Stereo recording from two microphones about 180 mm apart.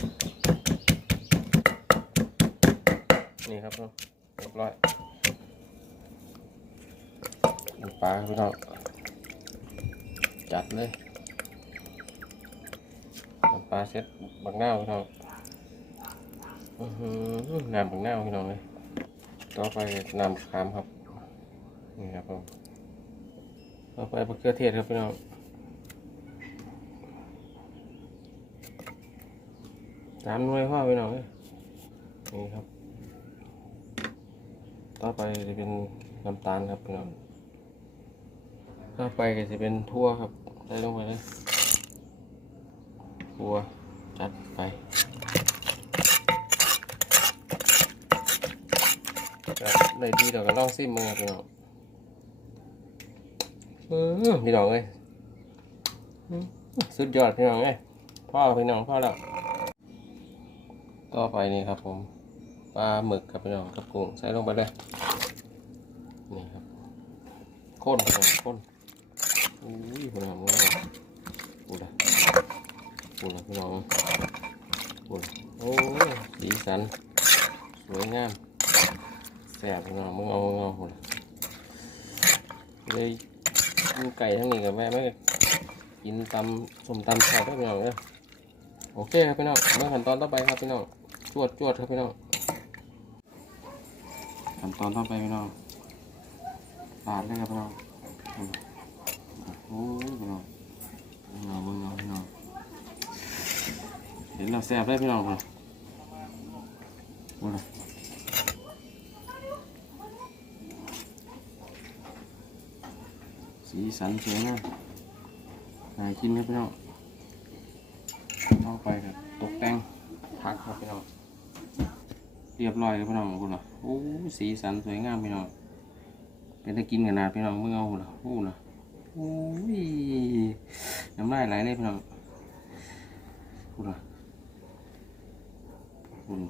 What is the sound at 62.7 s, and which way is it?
Speech, 30° left (ahead or behind).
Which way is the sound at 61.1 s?
30° left (ahead or behind).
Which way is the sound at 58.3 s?
25° left (ahead or behind).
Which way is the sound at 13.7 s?
10° left (ahead or behind).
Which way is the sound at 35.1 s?
25° left (ahead or behind).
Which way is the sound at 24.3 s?
10° left (ahead or behind).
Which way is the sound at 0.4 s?
5° right (ahead or behind).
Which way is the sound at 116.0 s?
15° left (ahead or behind).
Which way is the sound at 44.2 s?
20° left (ahead or behind).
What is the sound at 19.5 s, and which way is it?
Speech, centre (ahead or behind).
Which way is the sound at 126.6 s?
Centre (ahead or behind).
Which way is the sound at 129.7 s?
Centre (ahead or behind).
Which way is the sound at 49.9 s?
20° left (ahead or behind).